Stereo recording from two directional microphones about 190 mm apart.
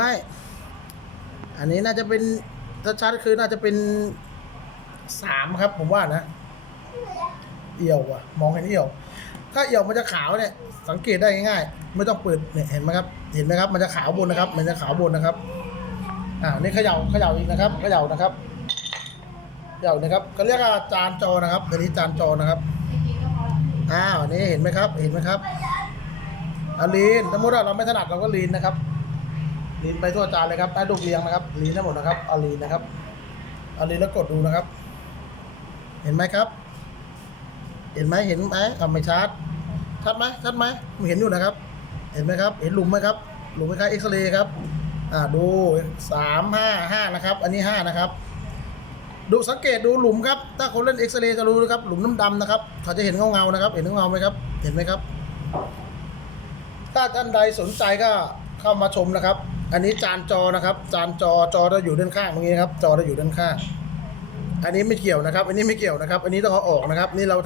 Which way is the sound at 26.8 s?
65° left (ahead or behind).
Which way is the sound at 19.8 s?
60° left (ahead or behind).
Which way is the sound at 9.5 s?
65° left (ahead or behind).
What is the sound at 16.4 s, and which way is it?
Speech, 65° left (ahead or behind).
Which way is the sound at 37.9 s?
75° left (ahead or behind).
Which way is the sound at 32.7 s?
60° left (ahead or behind).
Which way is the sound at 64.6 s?
65° left (ahead or behind).